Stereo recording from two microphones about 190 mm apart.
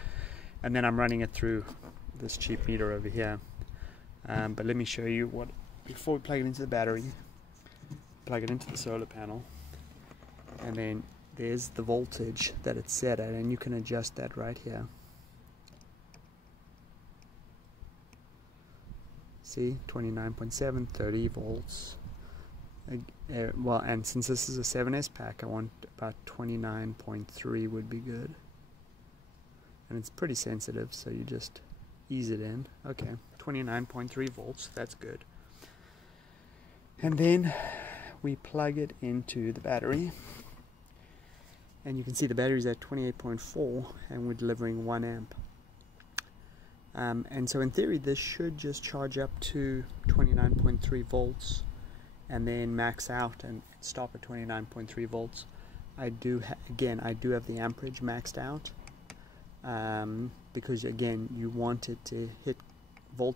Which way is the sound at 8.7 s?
5° right (ahead or behind).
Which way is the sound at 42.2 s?
20° right (ahead or behind).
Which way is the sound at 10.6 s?
10° right (ahead or behind).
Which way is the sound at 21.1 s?
25° right (ahead or behind).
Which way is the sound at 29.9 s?
20° right (ahead or behind).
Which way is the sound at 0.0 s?
5° right (ahead or behind).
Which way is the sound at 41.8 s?
15° right (ahead or behind).